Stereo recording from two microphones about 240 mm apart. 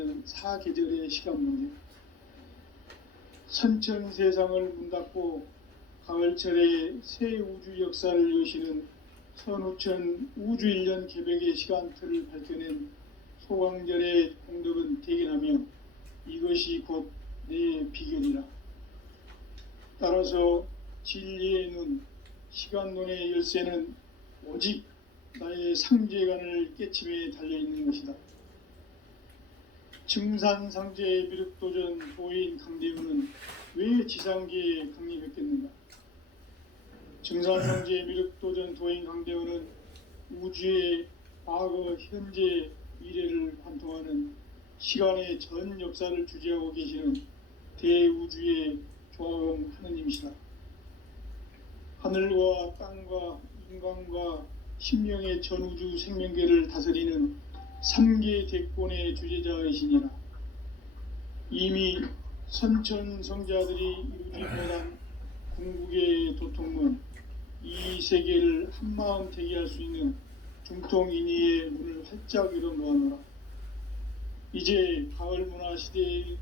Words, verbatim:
사계절의 시간문제. 선천 세상을 문닫고 가을철에 새 우주 역사를 여시는 선우천 우주일년 개벽의 시간틀을 밝혀낸 소강절의 공덕은 대견하며 이것이 곧 내 비결이라. 따라서 진리의 눈, 시간론의 열쇠는 오직 나의 상제관을 깨침에 달려있는 것이다. 증산상제의 미륵도전 도인 강대훈은 왜 지상계에 강림했겠는가? 증산상제의 미륵도전 도인 강대훈은 우주의 과거, 현재, 미래를 관통하는 시간의 전 역사를 주재하고 계시는 대우주의 조화음 하느님이시다. 하늘과 땅과 인간과 신명의 전우주 생명계를 다스리는 삼계 대권의 주제자이시니라. 이미 선천 성자들이 이루지 못한 궁극의 도통문, 이 세계를 한마음 대기할 수 있는 중통인의의 문을 활짝 열어 놓아노라. 이제 가을 문화 시대의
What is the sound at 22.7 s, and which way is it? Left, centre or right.
Speech, left.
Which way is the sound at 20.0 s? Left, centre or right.
Left.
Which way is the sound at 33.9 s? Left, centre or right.
Left.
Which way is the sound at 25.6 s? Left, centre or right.
Left.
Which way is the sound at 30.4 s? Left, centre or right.
Left.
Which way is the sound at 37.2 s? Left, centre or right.
Left.